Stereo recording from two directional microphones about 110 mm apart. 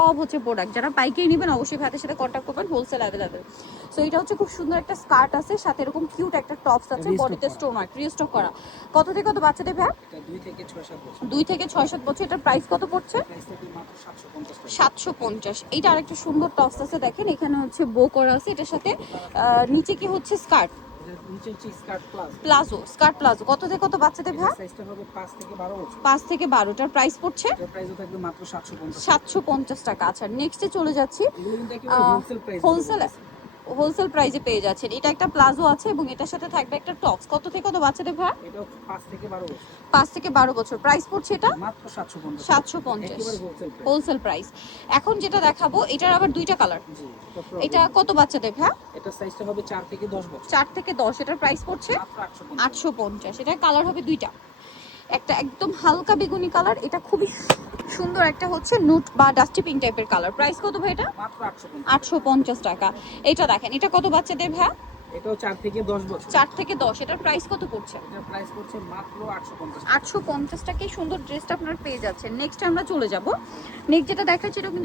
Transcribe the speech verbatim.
সব হচ্ছে প্রোডাক্ট। যারা পাইকারি নেবেন অবশ্যই ভাইদের সাথে কন্ট্যাক্ট করবেন, হোলসেল অ্যাভেলেবেল। সো এটা হচ্ছে খুব সুন্দর একটা স্কার্ট আছে, সাথে এরকম কিউট একটা টপস আছে, বডিতে স্টোন ওয়ার্ক, রিস্টক করা। কত থেকে কত বাচ্চাদের ভাই? দুই থেকে ছয় সাত বছর। দুই থেকে ছয় সাত বছর। এটার প্রাইস কত পড়ছে? সাতশো পঞ্চাশ। এইটা আরেকটা সুন্দর টপস আছে, দেখেন এখানে হচ্ছে বো করা আছে, এটার সাথে নিচে কি হচ্ছে স্কার্ট, নিচে হচ্ছে স্কার্ট প্লাজো, স্কার্ট প্লাজো। কত থেকে কত বাচ্চাদের ভাই? সাইজটা হবে পাঁচ থেকে বারো বছর। পাঁচ থেকে বারো। এটার প্রাইস পড়ছে? এটার প্রাইসও থাকবে মাত্র সাতশো পঞ্চাশ টাকা। আচ্ছা নেক্সটে চলে যাচ্ছি, হোলসেল হোলসেল প্রাইসে পেয়ে যাচ্ছেন। এটা একটা প্লাজো আছে এবং এটার সাথে থাকবে একটা টপস। কত থেকে কত বাচ্চাদের ভাই? এটা পাঁচ থেকে বারো বছর। পাঁচ থেকে বারো বছর। প্রাইস পড়ছে এটা মাত্র সাতশো পঞ্চাশ, হোলসেল প্রাইস। এখন যেটা দেখাবো এটার আবার দুইটা কালার। এটা কত বাচ্চাদের ভাই? এটা সাইজটা হবে চার থেকে দশ বছর। চার থেকে দশ। এটার প্রাইস পড়ছে আটশো পঞ্চাশ। এটার কালার হবে দুইটা, একটা একদম হালকা বেগুনি কালার, এটা খুবই সুন্দর একটা হচ্ছে নুট বা ডাস্টি পিঙ্ক টাইপের কালার। প্রাইস কত ভাই এটা? মাত্র আটশো পঞ্চাশ টাকা। এটা দেখেন, এটা কত বাচ্চাদের ভাই? এটাও চার থেকে দশ বছর। চার থেকে দশ। এটার প্রাইস কত পড়ছে? এটার প্রাইস পড়ছে মাত্র আটশো পঞ্চাশ। আটশো পঞ্চাশ টাকায় সুন্দর ড্রেসটা আপনারা পেয়ে যাচ্ছেন। নেক্সট আমরা চলে যাব, নেক্সট যেটা দেখাচ্ছি এটা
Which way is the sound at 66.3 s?
50° left (ahead or behind).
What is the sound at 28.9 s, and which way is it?
A woman's voice, 35° left (ahead or behind).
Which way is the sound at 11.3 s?
35° left (ahead or behind).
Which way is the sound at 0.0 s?
25° left (ahead or behind).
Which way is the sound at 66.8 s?
75° left (ahead or behind).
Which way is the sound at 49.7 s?
35° left (ahead or behind).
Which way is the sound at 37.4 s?
35° left (ahead or behind).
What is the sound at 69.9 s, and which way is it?
Speech, 30° left (ahead or behind).